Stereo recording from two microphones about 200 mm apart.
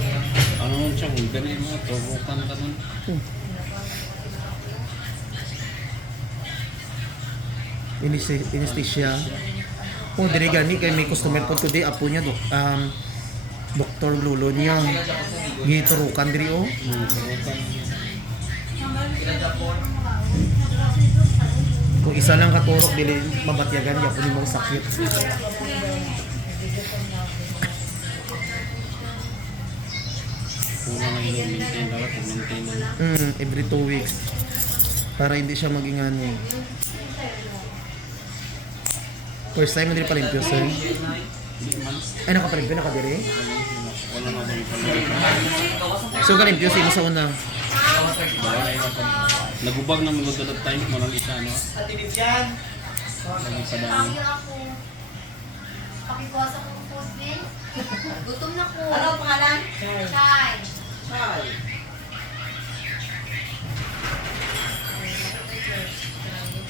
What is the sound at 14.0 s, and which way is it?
Speech, 55° right (ahead or behind).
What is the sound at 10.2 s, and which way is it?
Speech, 55° right (ahead or behind).